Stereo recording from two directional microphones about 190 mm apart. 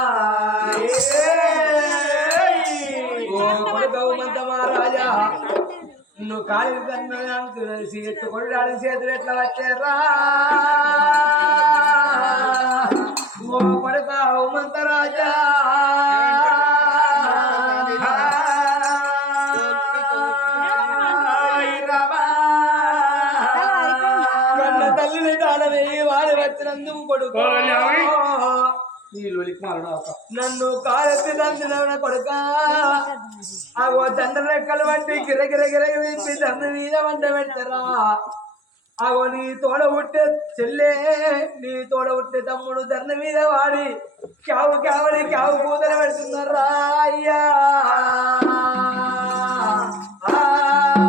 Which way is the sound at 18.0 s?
Centre (ahead or behind).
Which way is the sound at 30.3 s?
15° right (ahead or behind).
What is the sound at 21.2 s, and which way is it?
Singing, centre (ahead or behind).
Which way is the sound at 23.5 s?
15° left (ahead or behind).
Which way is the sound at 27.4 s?
10° left (ahead or behind).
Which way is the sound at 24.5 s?
15° right (ahead or behind).